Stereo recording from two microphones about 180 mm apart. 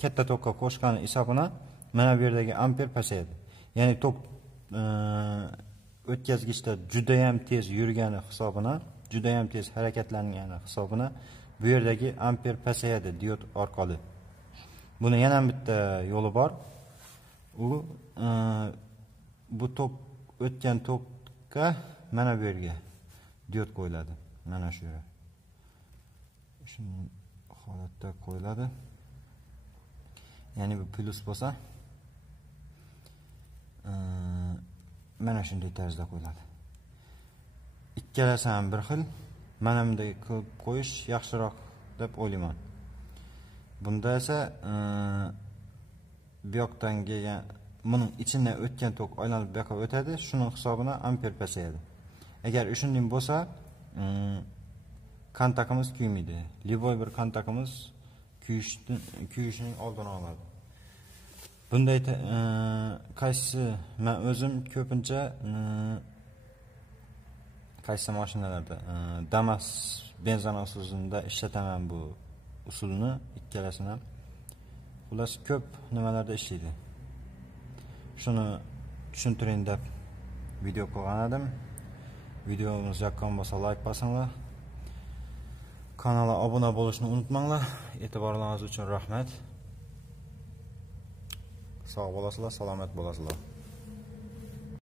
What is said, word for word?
katta tokka qo'shgani hisobidan mana bu yerdagi amper pasayadi. Ya'ni tok o'tkazgichda juda ham tez yurgani hisobidan, juda ham tez harakatlangani hisobidan bu yerdagi amper pasayadi diod orqali. Buni yana bitta yo'li bor. U bu tok o'tgan tokka mana bu yerga diod qo'yiladi. Mana shu yerga. Shunday holatda qo'yiladi. Ya'ni bu plus bo'lsa, mana shunday tarzda qo'yiladi. Ikkalasi ham bir xil. Mana bunday qilib qo'yish yaxshiroq deb o'ylayman. Bunda esa bu yoqdan kelgan buning ichidan o'tgan tok aylanib bu yoqqa o'tadi, shuning hisobidan amper pasayadi. Agar shunday bo'lsa, kontaktimiz kuymaydi. Liboy bir kontaktimiz kuyishni kuyishning oldini oladi. Bunday qaysi men o'zim ko'pincha qaysi mashinalarda Damas benzonosozida ishlataman bu usulni, ikkalasini. Xullas ko'p nimalarda ishlaydi. Shuni tushuntiring deb video qilgan edim. Videomiz yoqqan bo'lsa like bosinglar. Kanalga obuna bo'lishni unutmanglar. E'tiborlaringiz uchun rahmat. Sog' bo'lasizlar, salomat bo'lasizlar.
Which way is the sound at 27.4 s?
20° right (ahead or behind).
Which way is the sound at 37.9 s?
25° right (ahead or behind).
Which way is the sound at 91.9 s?
20° right (ahead or behind).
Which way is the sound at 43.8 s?
20° right (ahead or behind).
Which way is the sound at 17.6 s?
25° right (ahead or behind).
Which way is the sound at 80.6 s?
15° right (ahead or behind).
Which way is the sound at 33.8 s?
25° right (ahead or behind).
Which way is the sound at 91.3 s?
20° right (ahead or behind).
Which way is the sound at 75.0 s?
30° right (ahead or behind).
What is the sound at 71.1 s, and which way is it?
Speech, 30° right (ahead or behind).